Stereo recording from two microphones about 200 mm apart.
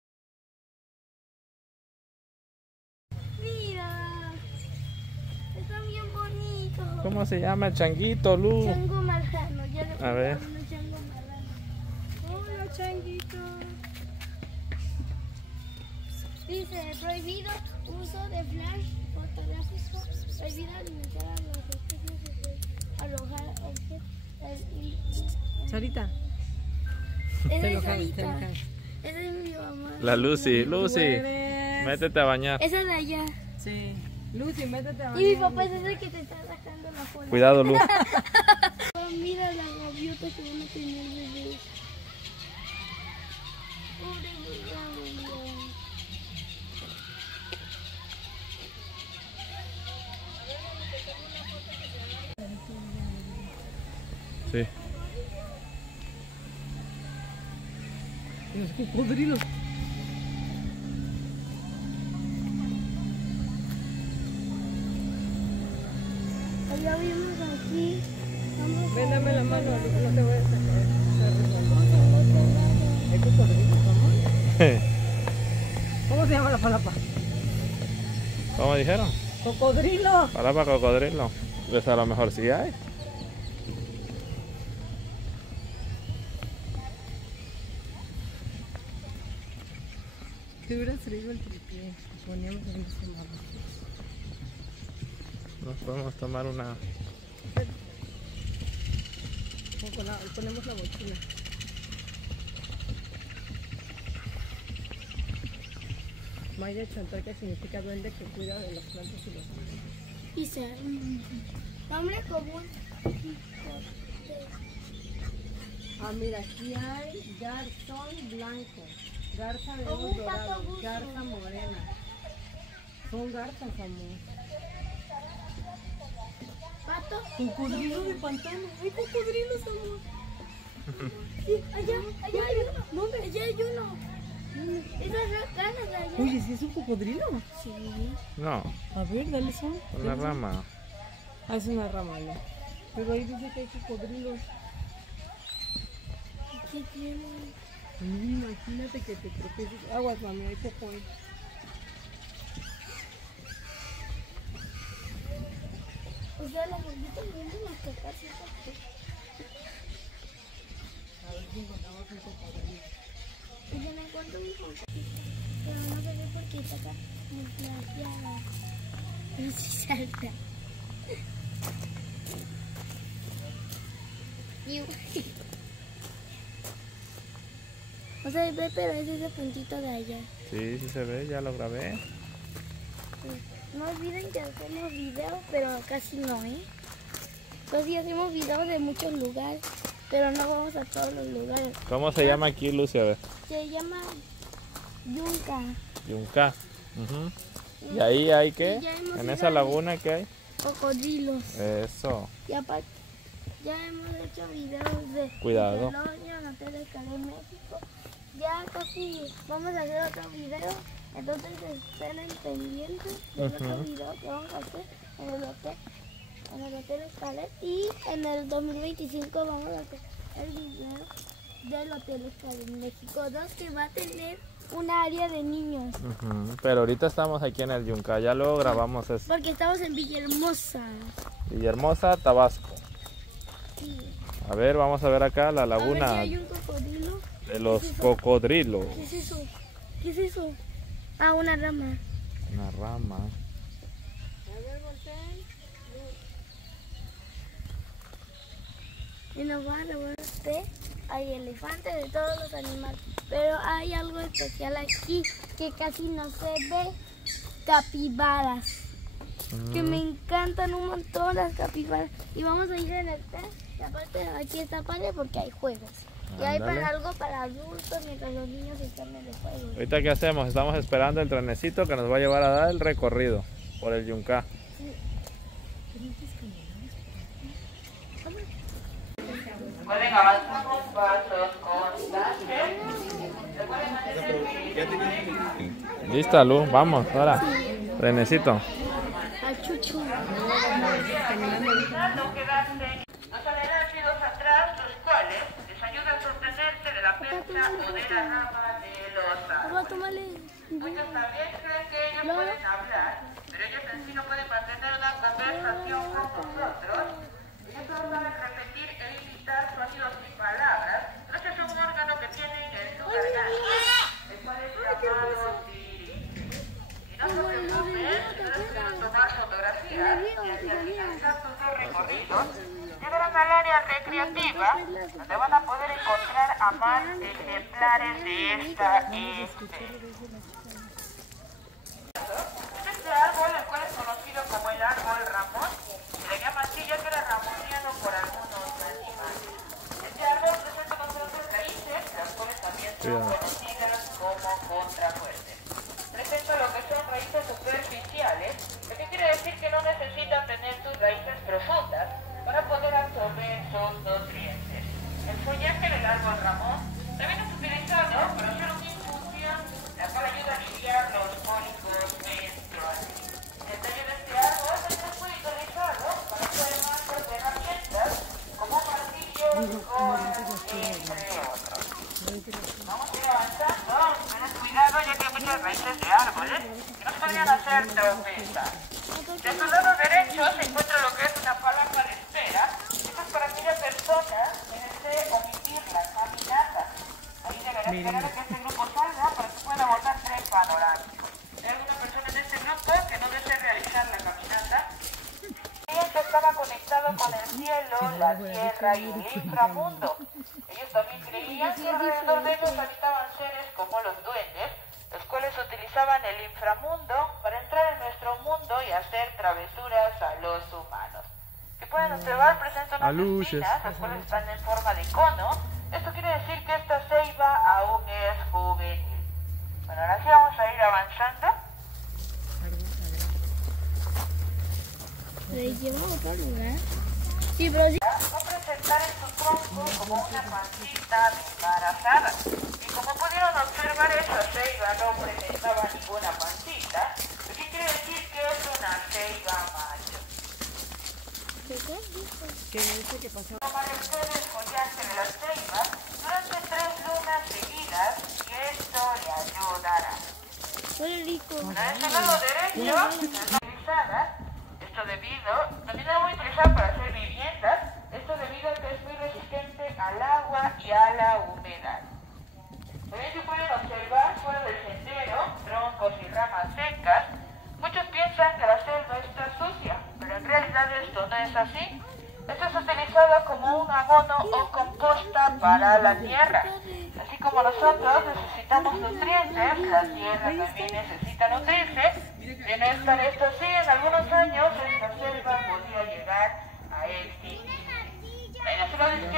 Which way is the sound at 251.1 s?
10° right (ahead or behind).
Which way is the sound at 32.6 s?
45° right (ahead or behind).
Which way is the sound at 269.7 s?
5° right (ahead or behind).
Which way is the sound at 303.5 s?
60° left (ahead or behind).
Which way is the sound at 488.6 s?
35° right (ahead or behind).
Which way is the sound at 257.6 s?
15° right (ahead or behind).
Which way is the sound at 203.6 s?
50° right (ahead or behind).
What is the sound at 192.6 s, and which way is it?
Speech, 40° right (ahead or behind).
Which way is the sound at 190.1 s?
55° right (ahead or behind).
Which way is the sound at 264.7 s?
20° right (ahead or behind).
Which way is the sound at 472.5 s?
10° right (ahead or behind).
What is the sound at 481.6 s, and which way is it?
A woman's voice, 30° right (ahead or behind).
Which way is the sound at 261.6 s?
45° left (ahead or behind).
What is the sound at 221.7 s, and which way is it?
Speech, 70° right (ahead or behind).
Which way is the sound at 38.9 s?
35° left (ahead or behind).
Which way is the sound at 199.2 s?
10° right (ahead or behind).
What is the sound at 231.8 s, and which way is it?
Speech, 10° right (ahead or behind).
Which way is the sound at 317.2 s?
50° left (ahead or behind).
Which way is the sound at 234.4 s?
5° right (ahead or behind).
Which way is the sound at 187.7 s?
50° right (ahead or behind).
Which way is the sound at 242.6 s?
15° right (ahead or behind).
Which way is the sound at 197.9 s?
20° right (ahead or behind).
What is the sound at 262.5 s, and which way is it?
Speech, 60° left (ahead or behind).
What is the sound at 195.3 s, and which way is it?
Speech, 5° right (ahead or behind).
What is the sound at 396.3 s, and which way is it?
A woman's voice, 10° left (ahead or behind).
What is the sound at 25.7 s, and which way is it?
Speech, 10° right (ahead or behind).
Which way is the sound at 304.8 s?
65° left (ahead or behind).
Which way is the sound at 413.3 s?
Centre (ahead or behind).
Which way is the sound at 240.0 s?
65° right (ahead or behind).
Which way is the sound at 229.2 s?
75° right (ahead or behind).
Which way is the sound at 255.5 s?
20° right (ahead or behind).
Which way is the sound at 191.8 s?
5° right (ahead or behind).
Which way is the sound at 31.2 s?
75° right (ahead or behind).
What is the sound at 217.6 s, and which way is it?
A child's voice, 30° right (ahead or behind).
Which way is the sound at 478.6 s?
25° right (ahead or behind).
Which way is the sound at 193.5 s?
25° right (ahead or behind).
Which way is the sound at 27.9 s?
50° right (ahead or behind).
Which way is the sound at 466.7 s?
Centre (ahead or behind).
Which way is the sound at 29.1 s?
60° right (ahead or behind).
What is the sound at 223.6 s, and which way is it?
Speech, 60° right (ahead or behind).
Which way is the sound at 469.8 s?
15° left (ahead or behind).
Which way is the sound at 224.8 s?
20° right (ahead or behind).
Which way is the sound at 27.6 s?
30° right (ahead or behind).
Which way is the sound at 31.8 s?
10° right (ahead or behind).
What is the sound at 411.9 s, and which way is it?
A woman's voice, centre (ahead or behind).